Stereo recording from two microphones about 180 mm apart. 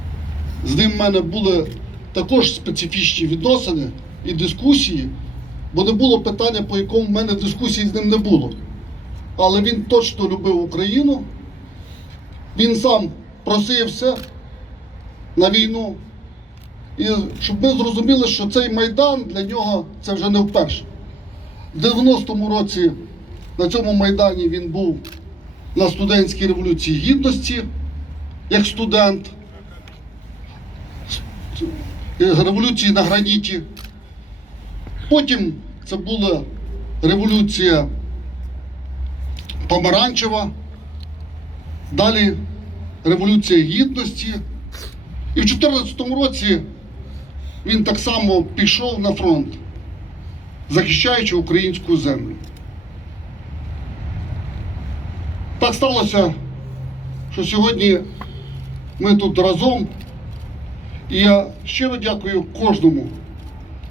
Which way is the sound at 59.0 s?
40° left (ahead or behind).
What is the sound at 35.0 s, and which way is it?
A woman's voice, 45° left (ahead or behind).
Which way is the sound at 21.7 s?
40° left (ahead or behind).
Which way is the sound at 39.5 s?
40° left (ahead or behind).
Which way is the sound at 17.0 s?
40° left (ahead or behind).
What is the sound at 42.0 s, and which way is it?
A man's voice, 40° left (ahead or behind).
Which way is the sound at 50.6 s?
40° left (ahead or behind).